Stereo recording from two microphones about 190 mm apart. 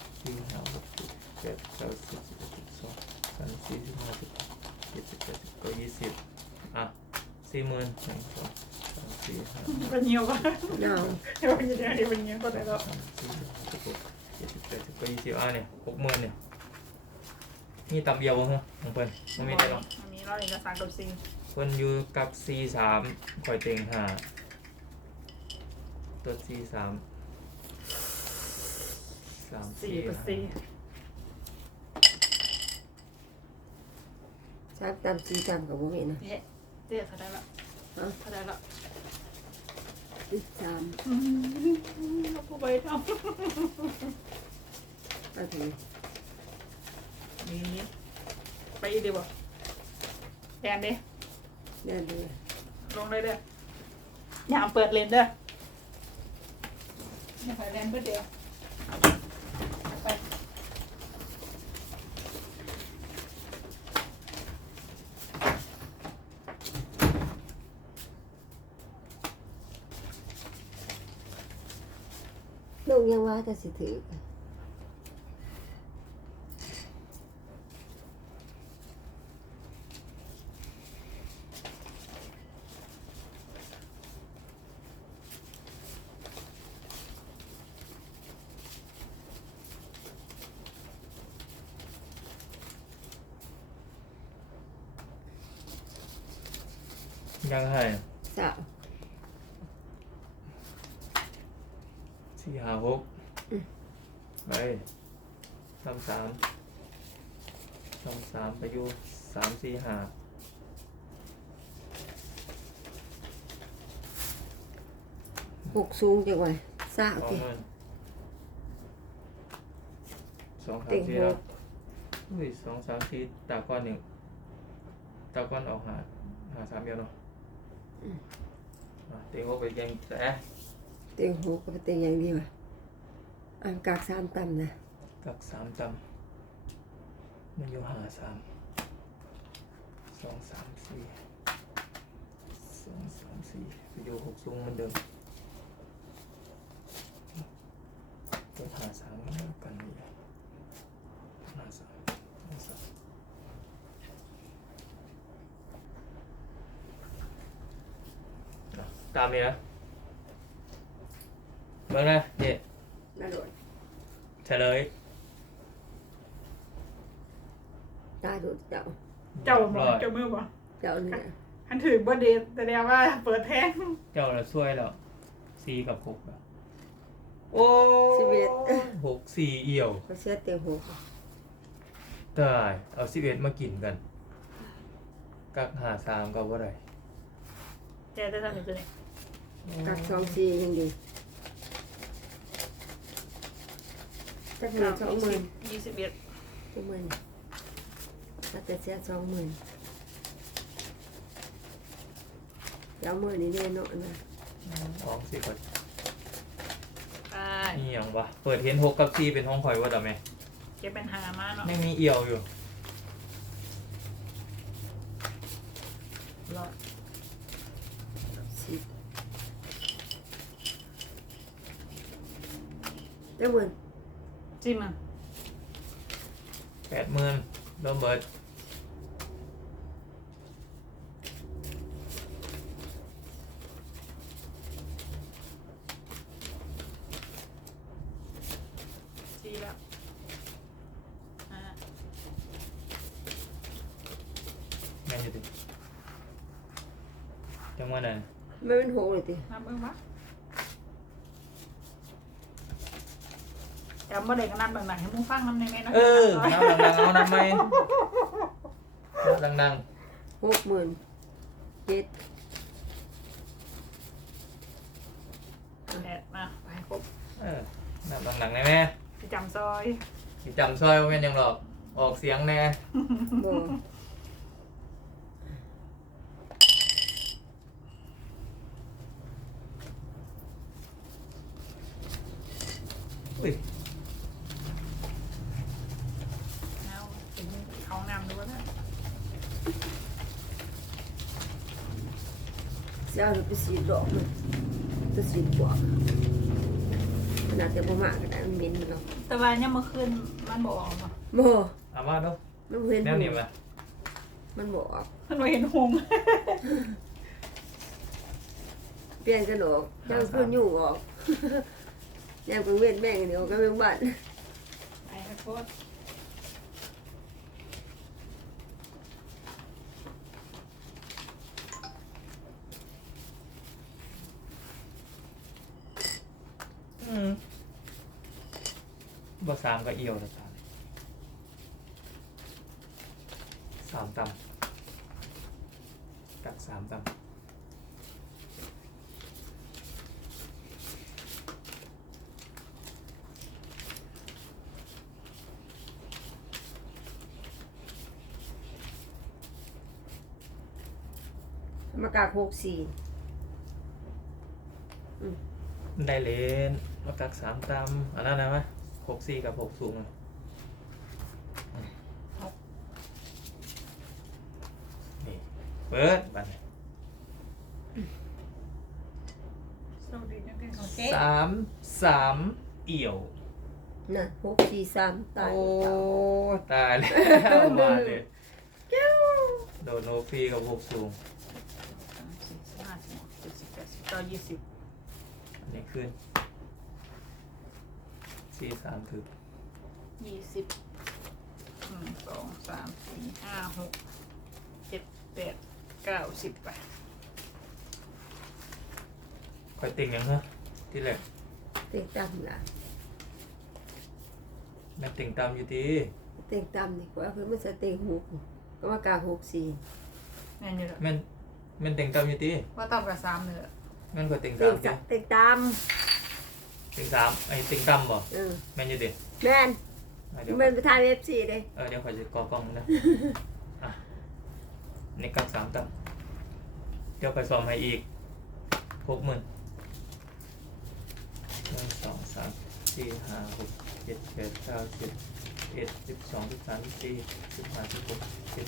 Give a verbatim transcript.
สี่ห้าหกเจ็ดแปดเก้าสิบสิบเอ็ดสิบสองสามสี่สิบห้าสิบเจ็ดสิบแปดสิบเก้ายี่สิบอ่ะสี่หมื่นหนึ่งสองสามสี่ห้าเป็นเงี้ยวปะเงี้ยวเดี๋ยวยังไงเป็นเงี้ยวก็ได้แล้วสี่สิบหกเจ็ดสิบแปดสิบเก้ายี่สิบอ่ะเนี่ยหกหมื่นเนี่ยนี่ต่ำเดียวเหรอของเพิ่นไม่มีได้หรอกมีเราเอกสารกับซีเพิ่นอยู่กับซีสามคอยเต็งห้าตัวซีสามสามสี่กับซีชักตามซีตามกับบุ้งเองนะเจ๊เจ๊เขาได้ละเขาได้ละซีสามเราผู้ใบทำอะไรนี่ไปดีบ่แดนดิแดนดิลงเลยเด้ออย่าเปิดเลนเด้ออย่าไปเลนเพื่อเดียวไปลงยังว่าจะสิถือยังไงสาวสี่ห้าหกไปสามสามสามสามไปอยู่สามสี่ห้าหกสูงจังไงสาวกี่สองสามสี่แล้วอุ้ยสองสามสี่ตาก้อนหนึ่งตาก้อนออกหาหาสามเดียวเนาะเตียงหกไปยังแสเตียงหกก็ไปเตียงยังดีว่ะอันกากสามต่ำนะกากสามต่ำมันอยู่หาสามสองสามสี่สองสามสี่ไปอยู่หกสูงเหมือนเดิมตัวหาสามกันกันนี่หาสามหาสามตามนี้นะเบิ่งนะเด็ดเฉลยตาดูเจ้าเจ้าหมอเจ้ามือบ่เจ้าเนี่ยอันถือบ่เด็ดแต่เดียวว่าเปิดแท้งเจ้าเราช่วยแล้วสี่กับหกโอ้สิบเอ็ดหกสี่เอี่ยวเขาเชื่อเต็มหกตายเอาสิบเอ็ดมากินกันกักหาสามกับว่าไรเจ๊ได้ทำอย่างไรกักสองสี่ยังดีกักหนึ่งสองหมื่นยี่สิบเอ็ดสองหมื่นถ้าจะเสียสองหมื่นเจ้าหมื่นนี่แน่นอนนะสองสี่คนนี่อย่างวะเปิดเห็นหกกับสี่เป็นห้องคอยว่าแต่ไหมเก็บเป็นหามาเนาะไม่มีเอี่ยวอยู่รอดสิบเจ้าหมื่นจิ้มอ่ะแปดหมื่นโดนเบิร์ด สี่แล้วห้าแม่นอยู่ดิจังหวะไหนไม่เป็นหกเลยดินับเบิ่งวะจำว่าเด็กนับแบบไหนให้มึงฟังน้ำในแม่นะเออนับดังๆเอานับไหมนับดังๆหกหมื่นเจ็ดแปดมาไปครบเออนับดังๆได้ไหมจำซอยจำซอยว่าเป็นยังหรอกออกเสียงแน่อุ้ยเอาเป็นเขานำด้วยนะเจ้าจะไปสีดอกเลยจะสีดอกขนาดจะประมาณกันได้มันเหม็นเนาะแต่ว่าเนี่ยเมื่อคืนมันบอกเนาะโม่เอามาดูมันเห็นแนวนี้มั้ยมันบอกมันไม่เห็นหงเปลี่ยนกันหรอกเจ้าพูดอยู่ออกแย่เป็นเวทแม่งเดียวก็เป็นบ้านไอ้โคตรอืมบ่สามก็เอี่ยวเลยสามสามตำกัดสามตำมากาหกสี่ได้เลนมากาสามตำอันนั้นนะไหมหกสี่กับหกสูงนี่เปิดบัตรสามสามเอี่ยวน่ะหกสี่สามตายโอ้ตายแล้วมาเลยโดนโนฟีกับหกสูงต่อยี่สิบอันนี้ขึ้นสี่สามถึงยี่สิบหนึ่งสองสามสี่ห้าหกเจ็ดแปดเก้าสิบไปคอยติ่งยังฮะที่แรกติ่งตำนะแม่ติ่งตำอยู่ดีติ่งตำนี่ว่าคือมันจะติ่งหกก็มากลางหกสี่แม่นอยู่แล้วแม่นแม่นติ่งตำอยู่ดีว่าตำกับสามเลยแม่นกว่าติ่งตำติ่งตำติ่งสามไอ้ติ่งตำบ่แม่นอยู่ดีแม่นมันไปทานเอฟซีเลยเออเดี๋ยวขอจะกอกล้องนะอ่ะนี่กับสามตำเดี๋ยวไปซ้อมให้อีกหกหมื่นหนึ่งสองสามสี่ห้าหกเจ็ดแปดเก้าสิบเอ็ดสิบสองสิบสามสิบสี่สิบห้าสิบหกสิบ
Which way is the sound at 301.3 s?
65° right (ahead or behind).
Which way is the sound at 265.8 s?
5° left (ahead or behind).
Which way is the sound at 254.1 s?
10° left (ahead or behind).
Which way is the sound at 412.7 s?
15° left (ahead or behind).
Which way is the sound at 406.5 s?
65° right (ahead or behind).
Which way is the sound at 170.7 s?
55° right (ahead or behind).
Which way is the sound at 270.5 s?
65° left (ahead or behind).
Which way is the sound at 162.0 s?
55° left (ahead or behind).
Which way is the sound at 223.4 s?
70° right (ahead or behind).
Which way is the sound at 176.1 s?
50° left (ahead or behind).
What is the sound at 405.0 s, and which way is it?
Speech, 60° left (ahead or behind).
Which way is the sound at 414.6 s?
70° right (ahead or behind).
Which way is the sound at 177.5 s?
60° left (ahead or behind).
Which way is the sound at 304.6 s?
65° right (ahead or behind).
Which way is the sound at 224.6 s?
5° left (ahead or behind).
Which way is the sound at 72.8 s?
20° right (ahead or behind).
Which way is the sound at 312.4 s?
65° right (ahead or behind).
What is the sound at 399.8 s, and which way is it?
Speech, 60° left (ahead or behind).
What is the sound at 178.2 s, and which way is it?
Speech, 65° right (ahead or behind).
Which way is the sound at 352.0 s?
60° right (ahead or behind).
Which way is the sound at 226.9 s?
60° left (ahead or behind).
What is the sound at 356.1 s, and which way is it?
Speech, 60° left (ahead or behind).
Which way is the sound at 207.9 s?
55° left (ahead or behind).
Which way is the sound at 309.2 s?
65° right (ahead or behind).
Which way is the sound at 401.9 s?
60° right (ahead or behind).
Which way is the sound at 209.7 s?
70° left (ahead or behind).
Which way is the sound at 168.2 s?
55° right (ahead or behind).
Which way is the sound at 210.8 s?
5° left (ahead or behind).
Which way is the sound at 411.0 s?
60° left (ahead or behind).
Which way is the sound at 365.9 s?
60° left (ahead or behind).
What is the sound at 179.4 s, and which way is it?
Speech, 60° left (ahead or behind).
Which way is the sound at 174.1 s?
50° left (ahead or behind).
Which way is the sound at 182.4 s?
60° left (ahead or behind).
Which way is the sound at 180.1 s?
65° right (ahead or behind).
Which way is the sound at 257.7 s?
15° left (ahead or behind).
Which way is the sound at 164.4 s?
55° left (ahead or behind).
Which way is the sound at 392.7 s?
5° left (ahead or behind).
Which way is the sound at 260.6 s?
60° right (ahead or behind).